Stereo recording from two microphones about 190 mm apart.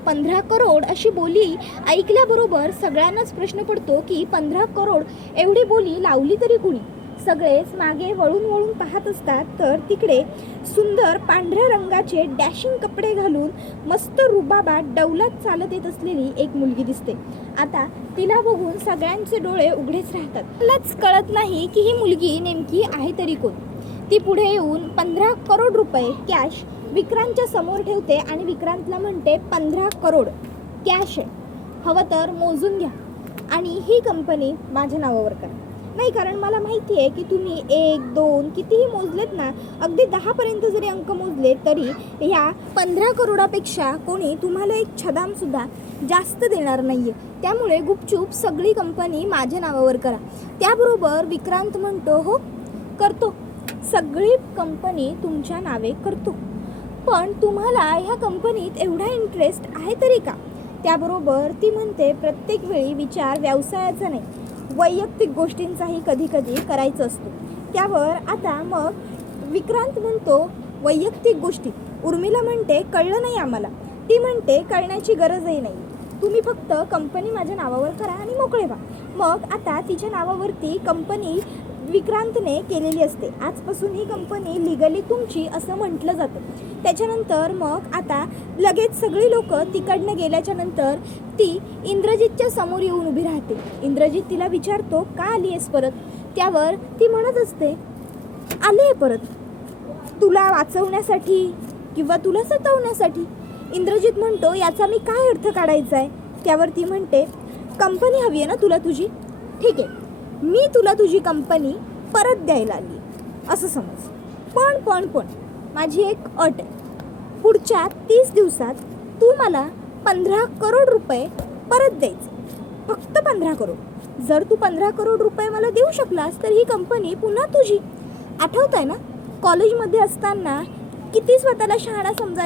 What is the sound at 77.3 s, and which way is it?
A woman's voice, 10° right (ahead or behind).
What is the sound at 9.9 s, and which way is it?
A woman's voice, 25° right (ahead or behind).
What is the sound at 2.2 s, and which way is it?
A woman's voice, 50° right (ahead or behind).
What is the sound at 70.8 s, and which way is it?
A woman's voice, 15° right (ahead or behind).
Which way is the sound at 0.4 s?
45° right (ahead or behind).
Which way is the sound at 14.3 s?
40° right (ahead or behind).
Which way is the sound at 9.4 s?
45° right (ahead or behind).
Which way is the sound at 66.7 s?
5° right (ahead or behind).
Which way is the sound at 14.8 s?
25° right (ahead or behind).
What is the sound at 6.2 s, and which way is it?
A woman's voice, 20° right (ahead or behind).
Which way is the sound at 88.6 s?
10° right (ahead or behind).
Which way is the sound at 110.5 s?
15° right (ahead or behind).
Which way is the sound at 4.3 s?
45° right (ahead or behind).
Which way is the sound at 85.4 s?
10° right (ahead or behind).